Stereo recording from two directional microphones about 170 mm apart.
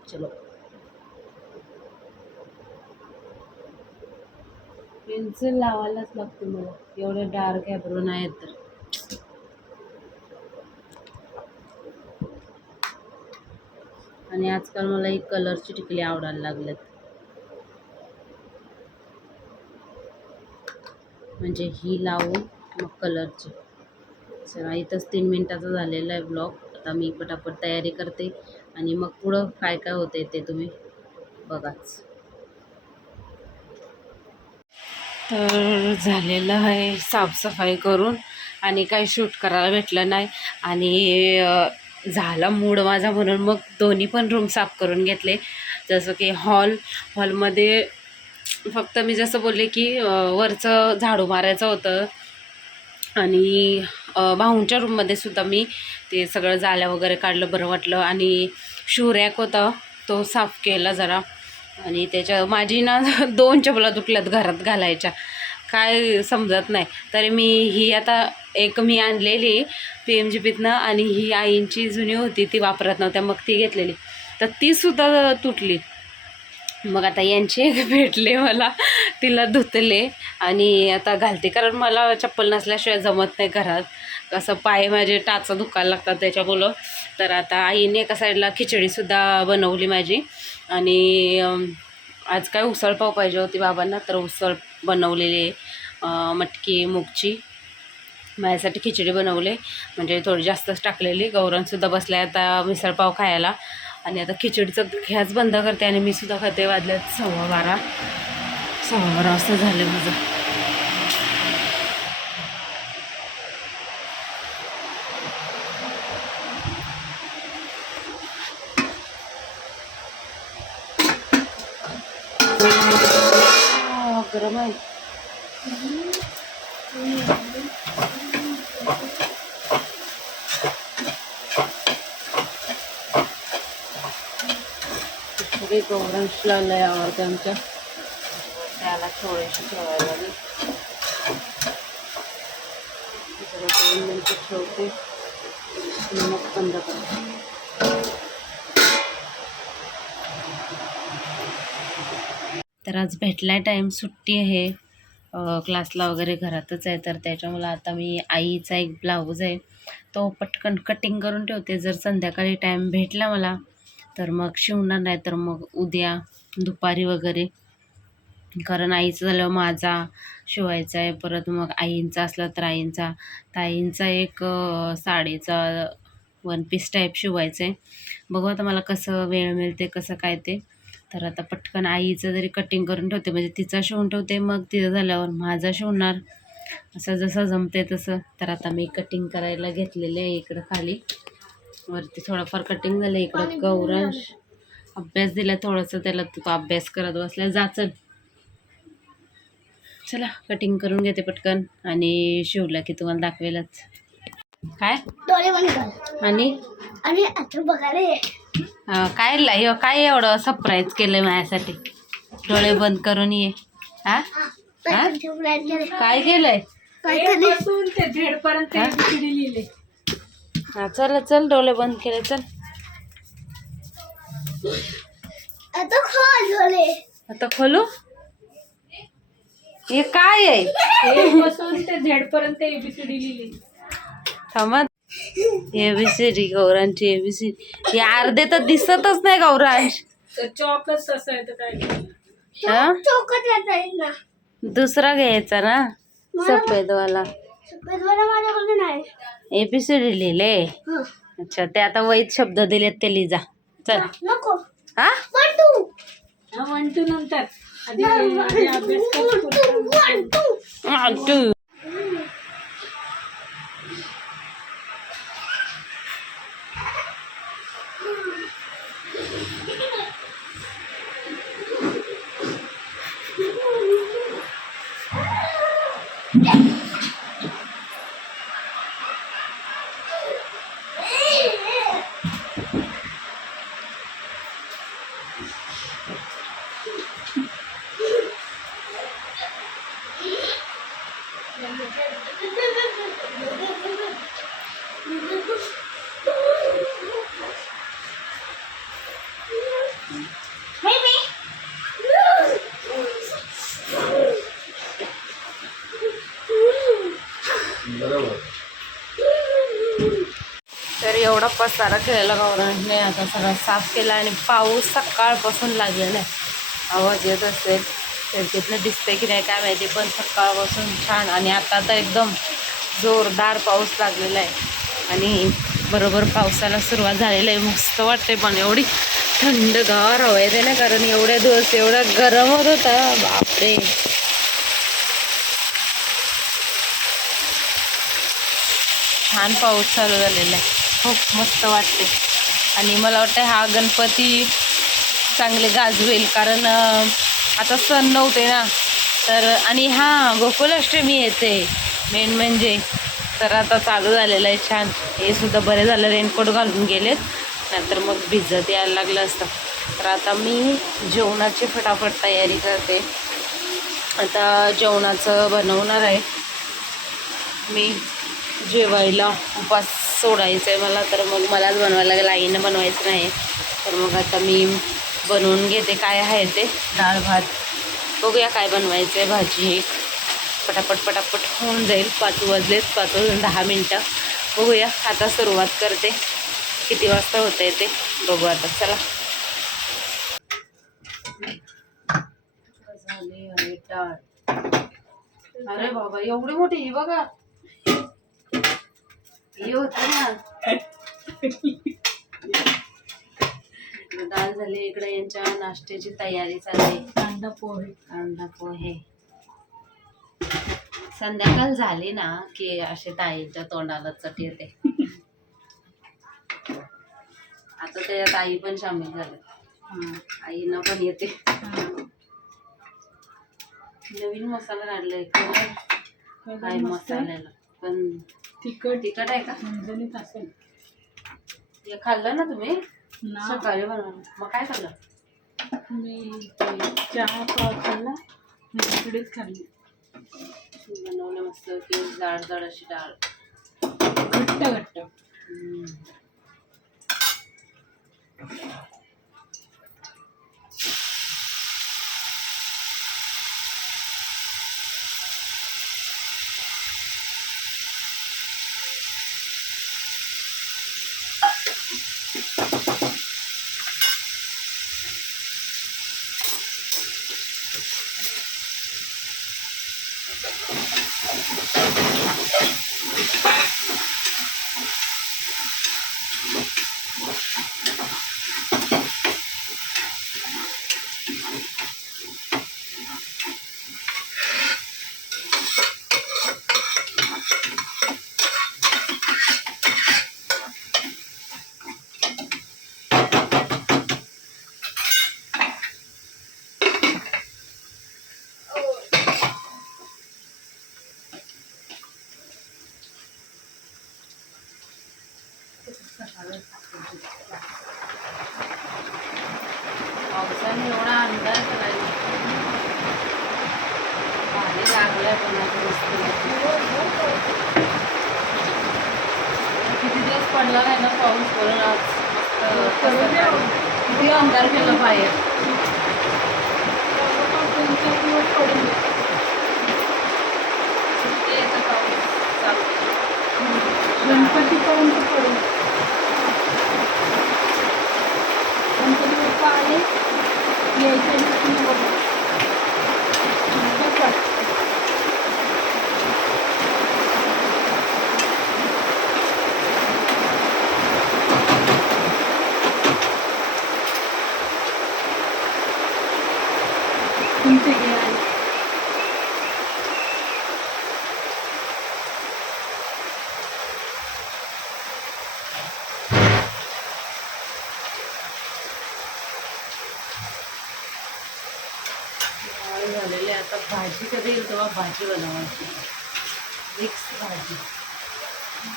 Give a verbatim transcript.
चलो पेन्सिल लावायलाच लागते मला, एवढं डार्क आयब्रो नाही येत तर. आणि आजकाल मला एक कलरची टिकली आवडायला लागल्यात, म्हणजे ही लावून मग कलरची. चला इथंच तीन मिनटाचा झालेला आहे ब्लॉग. आता मी पटापट तयारी करते आणि मग पुढं काय काय होते ते तुम्ही बघाच. तर झालेलं आहे साफसफाई करून आणि काही शूट करायला भेटलं नाही आणि झाला मूड माझा म्हणून मग दोन्ही पण रूम साफ करून घेतले. जसं की हॉल हॉलमध्ये फक्त मी जसं बोलले की वरचं झाडू मारायचं होतं आणि भाऊंच्या रूममध्ये सुद्धा मी ते सगळं जाळ्या वगैरे काढलं, बरं वाटलं. आणि शू रॅक होता तो साफ केला जरा. आणि त्याच्या माझी ना दोन चपला दुखल्यात घरात घालायच्या, काय समजत नाही. तरी मी ही आता एक मी आणलेली पी एम जी पीतनं आणि ही आईंची जुनी होती ती वापरत नव्हत्या, मग ती घेतलेली तर तीसुद्धा तुटली. मग आता यांचे एक भेटले मला, तिला धुतले आणि आता घालते, कारण मला चप्पल नसल्याशिवाय जमत नाही घरात. कसं पाय माझे टाचा दुखायला लागतात त्याच्यामुळं. तर आता आईने एका साईडला खिचडीसुद्धा बनवली माझी. आणि आज काय उसळपाव पाहिजे होती बाबांना, तर उसळ बनवलेली मटकी मूगची. माझ्यासाठी खिचडी बनवले, म्हणजे थोडी जास्तच टाकलेली. गौरणसुद्धा बसले आता मिसळपाव खायला आणि आता खिचडीचं गॅस बंद करते आणि मी सुद्धा खाते. वाजल्यात सव्वा बारा सव्वा बारा वाजता झाले माझं. गरम आहे. सगळे गौरांशला लय आवडते आमच्या, त्याला थोडेसे ठेवायला लागेल. दोन मिनटं ठेवते मग बंद करते. तर आज भेटला टाईम, सुट्टी आहे, क्लासला वगैरे घरातच आहे. तर त्याच्यामुळं आता मी आईचा एक ब्लाऊज आहे तो पटकन कटिंग करून ठेवते. जर संध्याकाळी टाईम भेटला मला तर मग शिवणार, नाही तर मग उद्या दुपारी वगैरे. कारण आईचं झालं माझा शिवायचा आहे, परत मग आईंचा असला तर आईंचा, ताईंचा एक साडीचा वन पीस टाईप शिवायचं आहे. बघू आता मला कसं वेळ मिळते कसं काय ते. तर आता पटकन आईचं जरी कटिंग करून ठेवते, म्हणजे तिचा शिवून ठेवते, मग तिचं झाल्यावर माझा शिवणार, असं जसं जमते तसं. तर आता मी कटिंग करायला घेतलेले आहे. इकडं खाली वरती थोडंफार कटिंग झालं. इकडं गौरांश अभ्यास दिला थोडंसं त्याला, तू अभ्यास करत बसल्या, जाचल. चला कटिंग करून घेते पटकन आणि शिवला की तुम्हाला दाखवेलच. काय आणि आणि काय ला काय एवढं सरप्राईज केलंय माझ्यासाठी? डोळे बंद करून ये. हा काय केलंय? हा चल चल, डोळे बंद केले, चल आता खोलू. हे काय आहे? झेड पर्यंत एबीसीडी लिहिली. थांबा, एबीसीडी गौरांची एबीसीडी. हे अर्धे तर दिसतच नाही गौरांश. चॉकच तसं आहे तर काय, दुसरा घ्यायचा ना सफेदवाला. एबीसीडी लिहिले. अच्छा, ते आता वैध शब्द दिलेत ते लिजा. चल हा वन टू नंतर बरोबर. तर एवढा पसारा खेळायला गौरांशने आता सगळा साफ केला आणि पाऊस सकाळपासून लागलेला आहे. आवाज येत असेल खिडकीतनं दिसते की नाही काय माहिती, पण सकाळपासून छान. आणि आता तर एकदम जोरदार पाऊस लागलेला आहे आणि बरोबर पावसाला सुरुवात झालेली आहे. मस्त वाटते पण एवढी थंडगार हवा येते ना, कारण एवढ्या दिवस एवढा गरम होत होता बापरे. छान पाऊस चालू झालेला आहे, खूप मस्त वाटते. आणि मला वाटतं हा गणपती चांगले गाजवेल, कारण आता सण नव्हते ना तर. आणि हां गोकुलाष्टमी येते मेन म्हणजे, तर आता चालू झालेलं आहे छान. हे सुद्धा बरे झालं रेनकोट घालून गेलेत, नंतर मग भिजत यायला लागलं असतं. तर आता मी जेवणाची फटाफट तयारी करते. आता जेवणाचं बनवणार आहे मी. जेवायला उपास सोडायचं आहे मला, तर मग मलाच बनवायला लागेल, आईनं बनवायचं नाही. तर मग आता मी बनवून घेते काय आहे ते. डाळ भात बघूया काय बनवायचं आहे, भाजी एक पटापट पटापट होऊन जाईल. पाच वाजलेत, पाच वाजून दहा मिनटं. बघूया आता सुरुवात करते, किती वाजता होतं आहे ते बघू आता. चला झाले. अरे डाळ, अरे बाबा एवढी मोठी ही बघा, हे होतं ना. डाळ झाली. इकडे यांच्या नाश्त्याची तयारी चालली. कांदा पोहे, कांदा पोहे संध्याकाळ झाली ना की असे ताईच्या तोंडाला चट येते. आता त्याच्यात आई पण सामील झाले, आईना पण येते. नवीन मसाला काढलाय काय मसाल्याला, पण तिखट तिखट आहे का असेल. हे खाल्लं ना तुम्ही सकाळी बनवलं, मग काय खाल्लं मी? चहा खाल्ला, इकडेच खाल्ली. बनवलं मस्त की जाड जाड अशी डाळ, घट्ट घट्ट. पावसाने एवढा अंदाज करायला पाणी लागलाय पण किती दिवस पडला नाही ना पाऊस, म्हणून आज किती अंधार केलं बाहेर. गणपती पर्यंत पडेल. गणपती बाप्पा आले यायचे तुमचे घे आले. झालेले आता भाजी कधी येईल तेव्हा भाजी बनवायची, मिक्स भाजी.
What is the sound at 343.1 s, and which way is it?
Speech, 5° left (ahead or behind).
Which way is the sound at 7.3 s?
15° left (ahead or behind).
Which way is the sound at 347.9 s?
5° left (ahead or behind).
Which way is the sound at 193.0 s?
40° left (ahead or behind).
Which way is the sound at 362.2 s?
15° right (ahead or behind).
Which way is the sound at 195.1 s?
5° left (ahead or behind).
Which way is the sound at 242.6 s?
5° right (ahead or behind).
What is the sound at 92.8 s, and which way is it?
Speech, 10° right (ahead or behind).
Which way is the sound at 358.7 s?
5° right (ahead or behind).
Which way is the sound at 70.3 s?
5° right (ahead or behind).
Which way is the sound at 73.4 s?
15° right (ahead or behind).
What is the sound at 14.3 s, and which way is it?
Speech, 10° left (ahead or behind).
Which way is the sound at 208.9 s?
Centre (ahead or behind).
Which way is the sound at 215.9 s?
30° left (ahead or behind).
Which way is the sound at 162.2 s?
10° right (ahead or behind).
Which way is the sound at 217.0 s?
15° left (ahead or behind).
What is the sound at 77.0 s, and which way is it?
Speech, centre (ahead or behind).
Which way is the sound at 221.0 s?
5° left (ahead or behind).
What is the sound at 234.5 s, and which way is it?
A woman's voice, 5° right (ahead or behind).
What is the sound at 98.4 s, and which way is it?
Speech, 10° right (ahead or behind).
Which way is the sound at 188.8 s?
25° left (ahead or behind).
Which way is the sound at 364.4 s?
15° right (ahead or behind).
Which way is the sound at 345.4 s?
5° left (ahead or behind).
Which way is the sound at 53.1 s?
10° right (ahead or behind).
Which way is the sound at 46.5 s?
Centre (ahead or behind).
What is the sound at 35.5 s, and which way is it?
Speech, centre (ahead or behind).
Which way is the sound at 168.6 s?
10° right (ahead or behind).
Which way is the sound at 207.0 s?
30° right (ahead or behind).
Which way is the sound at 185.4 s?
5° right (ahead or behind).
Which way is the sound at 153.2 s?
Centre (ahead or behind).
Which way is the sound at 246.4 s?
20° left (ahead or behind).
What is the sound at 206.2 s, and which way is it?
Speech, 20° left (ahead or behind).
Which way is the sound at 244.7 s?
5° right (ahead or behind).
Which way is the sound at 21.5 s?
10° left (ahead or behind).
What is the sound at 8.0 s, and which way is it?
A man's voice, 5° left (ahead or behind).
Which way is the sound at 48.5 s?
5° left (ahead or behind).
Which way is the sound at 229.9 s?
10° left (ahead or behind).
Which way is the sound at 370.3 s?
10° right (ahead or behind).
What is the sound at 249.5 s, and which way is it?
A woman's voice, 5° left (ahead or behind).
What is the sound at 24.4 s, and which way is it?
Speech, 5° left (ahead or behind).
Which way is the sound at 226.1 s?
5° right (ahead or behind).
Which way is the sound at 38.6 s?
15° right (ahead or behind).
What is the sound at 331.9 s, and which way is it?
Speech, centre (ahead or behind).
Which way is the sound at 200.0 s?
Centre (ahead or behind).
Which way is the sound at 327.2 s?
5° right (ahead or behind).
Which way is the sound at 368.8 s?
35° right (ahead or behind).